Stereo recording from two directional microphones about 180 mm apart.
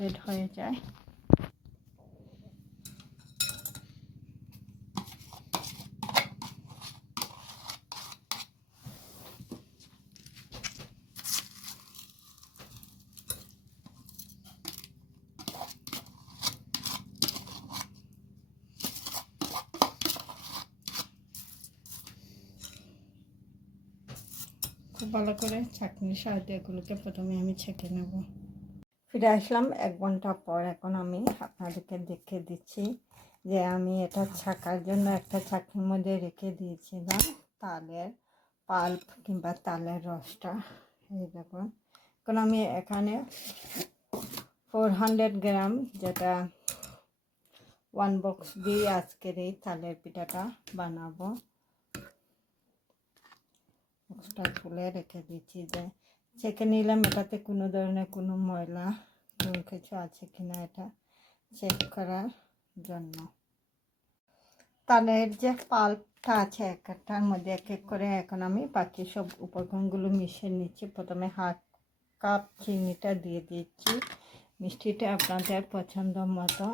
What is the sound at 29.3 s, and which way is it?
Speech, 10° left (ahead or behind).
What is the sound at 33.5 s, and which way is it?
Speech, 10° left (ahead or behind).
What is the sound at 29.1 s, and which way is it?
A woman's voice, 25° left (ahead or behind).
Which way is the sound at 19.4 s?
25° right (ahead or behind).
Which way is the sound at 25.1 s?
50° right (ahead or behind).